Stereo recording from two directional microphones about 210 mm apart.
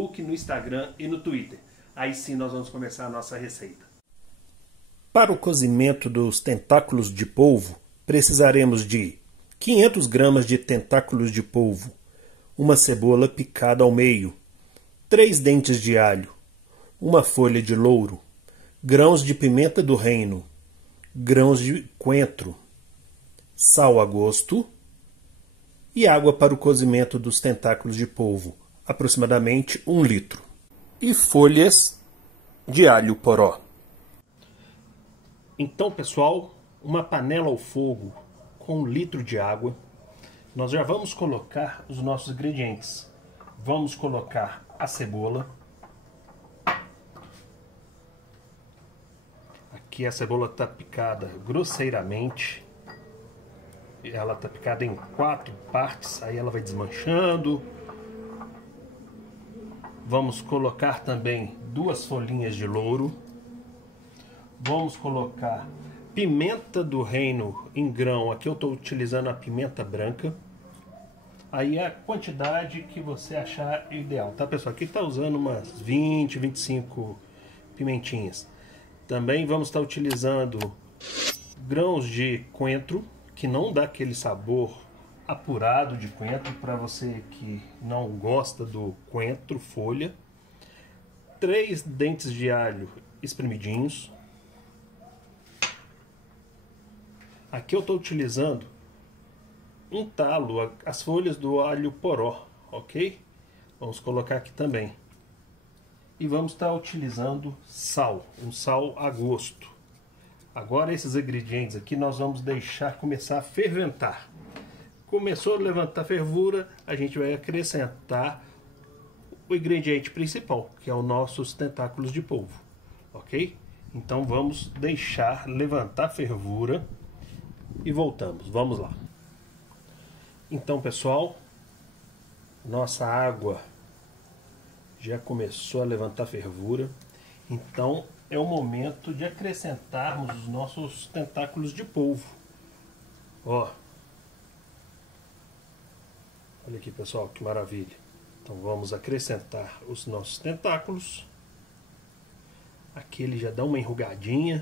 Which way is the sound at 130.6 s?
25° left (ahead or behind).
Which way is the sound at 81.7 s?
35° left (ahead or behind).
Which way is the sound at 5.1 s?
25° right (ahead or behind).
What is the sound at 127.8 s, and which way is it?
Speech, 25° left (ahead or behind).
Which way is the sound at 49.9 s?
40° left (ahead or behind).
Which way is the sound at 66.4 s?
40° left (ahead or behind).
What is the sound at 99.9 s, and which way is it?
Speech, 35° left (ahead or behind).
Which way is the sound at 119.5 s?
40° left (ahead or behind).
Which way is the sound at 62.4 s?
40° left (ahead or behind).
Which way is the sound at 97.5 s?
40° left (ahead or behind).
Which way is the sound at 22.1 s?
30° right (ahead or behind).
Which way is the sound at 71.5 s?
40° left (ahead or behind).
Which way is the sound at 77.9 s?
35° left (ahead or behind).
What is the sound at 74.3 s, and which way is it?
Speech, 40° left (ahead or behind).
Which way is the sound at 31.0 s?
20° right (ahead or behind).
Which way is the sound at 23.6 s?
30° right (ahead or behind).